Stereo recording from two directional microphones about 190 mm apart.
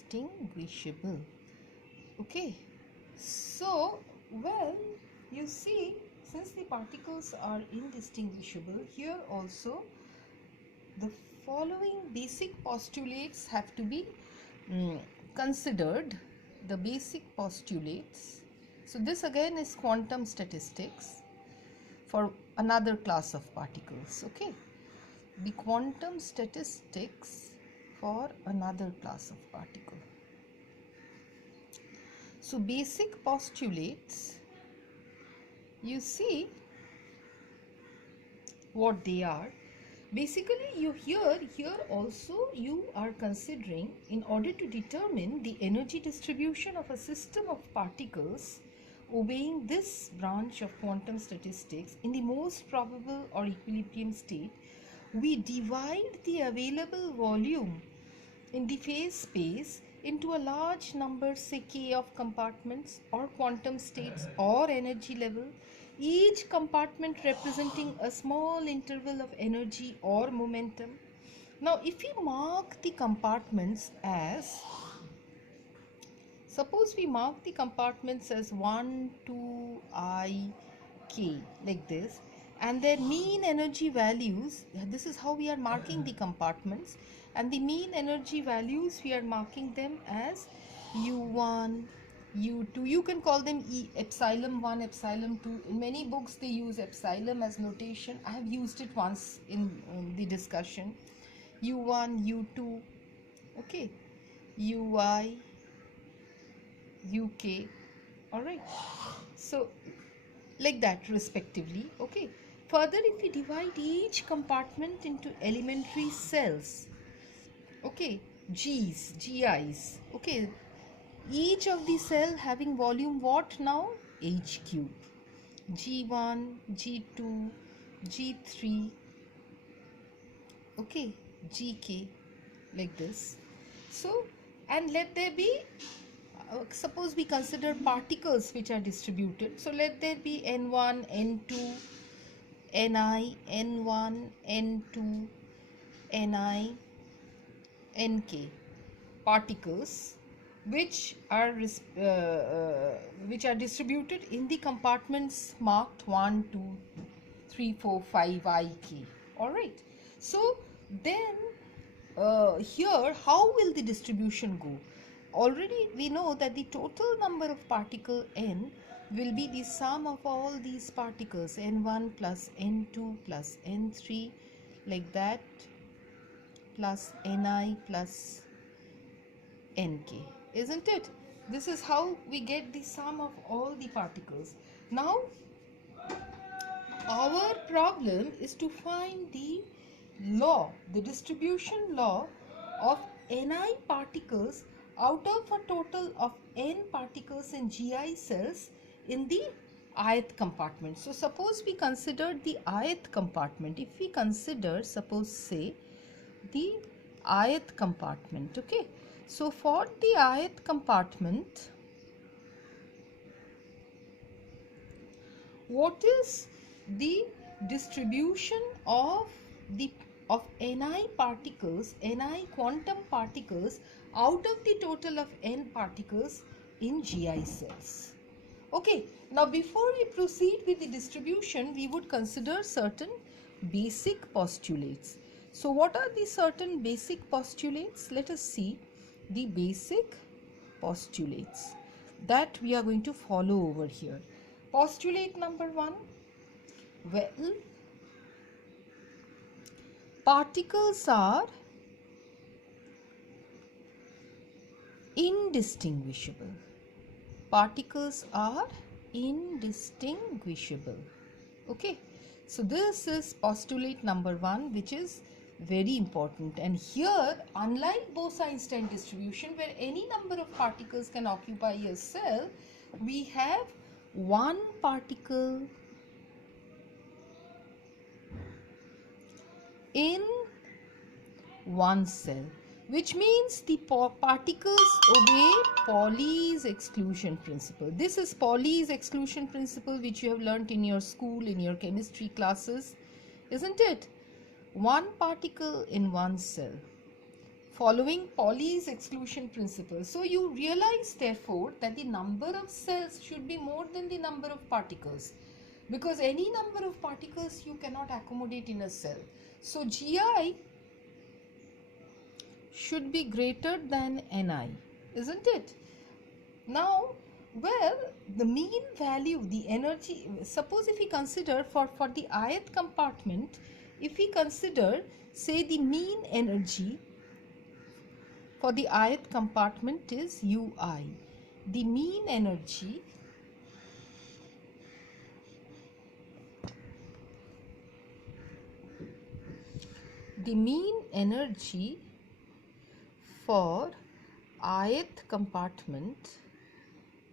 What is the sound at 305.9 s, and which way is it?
A woman's voice, 35° left (ahead or behind).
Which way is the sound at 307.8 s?
40° left (ahead or behind).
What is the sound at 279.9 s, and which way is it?
Speech, 25° left (ahead or behind).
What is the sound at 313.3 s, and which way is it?
A woman's voice, 20° left (ahead or behind).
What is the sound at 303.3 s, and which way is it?
A woman's voice, 35° left (ahead or behind).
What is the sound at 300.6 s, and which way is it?
A woman's voice, 35° left (ahead or behind).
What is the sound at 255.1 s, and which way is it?
A woman's voice, 20° left (ahead or behind).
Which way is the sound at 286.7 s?
20° left (ahead or behind).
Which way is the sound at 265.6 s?
25° left (ahead or behind).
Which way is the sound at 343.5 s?
15° left (ahead or behind).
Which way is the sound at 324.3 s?
30° left (ahead or behind).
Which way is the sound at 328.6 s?
25° left (ahead or behind).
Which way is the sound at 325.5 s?
20° left (ahead or behind).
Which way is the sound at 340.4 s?
15° left (ahead or behind).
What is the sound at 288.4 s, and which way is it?
Speech, 25° left (ahead or behind).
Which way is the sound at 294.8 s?
20° left (ahead or behind).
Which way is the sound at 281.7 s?
20° left (ahead or behind).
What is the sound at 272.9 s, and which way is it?
A woman's voice, centre (ahead or behind).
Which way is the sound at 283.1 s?
20° left (ahead or behind).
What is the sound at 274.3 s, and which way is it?
A woman's voice, 20° left (ahead or behind).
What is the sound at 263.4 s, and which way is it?
A woman's voice, 25° left (ahead or behind).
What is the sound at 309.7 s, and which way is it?
A woman's voice, 35° left (ahead or behind).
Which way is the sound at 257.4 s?
20° left (ahead or behind).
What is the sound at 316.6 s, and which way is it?
A woman's voice, 35° left (ahead or behind).